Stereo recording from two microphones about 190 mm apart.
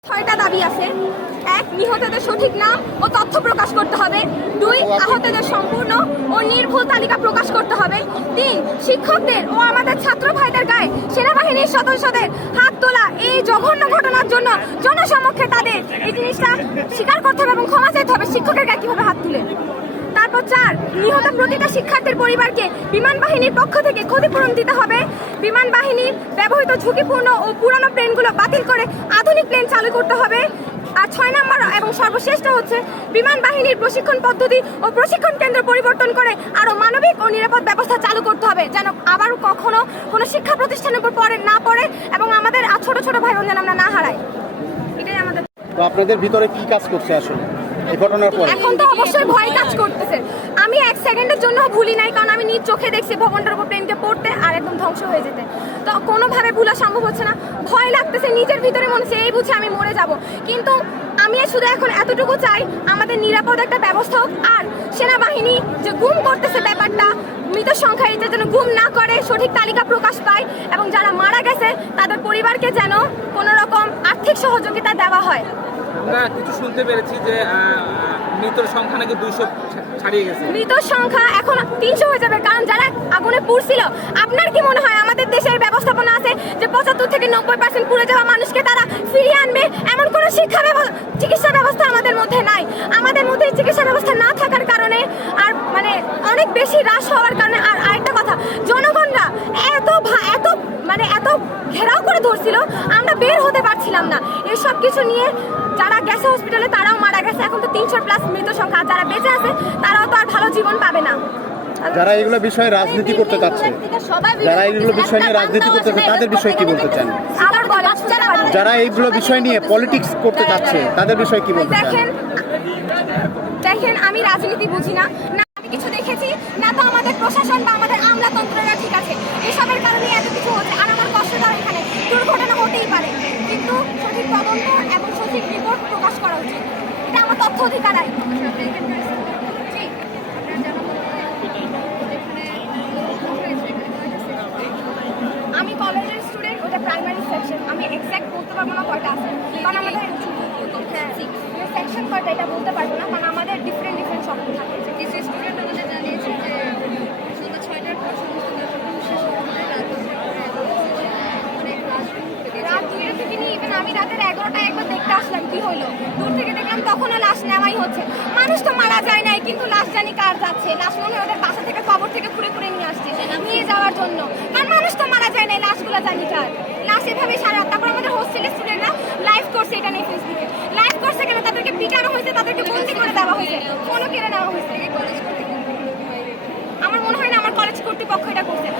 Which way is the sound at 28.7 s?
10° right (ahead or behind).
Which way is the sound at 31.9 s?
10° right (ahead or behind).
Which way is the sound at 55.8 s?
15° right (ahead or behind).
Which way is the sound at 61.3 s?
15° right (ahead or behind).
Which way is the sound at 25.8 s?
10° right (ahead or behind).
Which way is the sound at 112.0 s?
45° right (ahead or behind).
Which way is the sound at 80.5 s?
5° left (ahead or behind).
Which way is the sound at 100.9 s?
5° right (ahead or behind).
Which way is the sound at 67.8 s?
15° right (ahead or behind).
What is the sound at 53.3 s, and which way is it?
Speech, 10° right (ahead or behind).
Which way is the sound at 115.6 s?
20° left (ahead or behind).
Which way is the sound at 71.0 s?
5° right (ahead or behind).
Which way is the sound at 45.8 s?
25° right (ahead or behind).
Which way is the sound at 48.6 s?
25° right (ahead or behind).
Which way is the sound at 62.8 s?
10° right (ahead or behind).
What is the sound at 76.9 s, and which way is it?
Speech, 70° right (ahead or behind).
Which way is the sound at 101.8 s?
10° right (ahead or behind).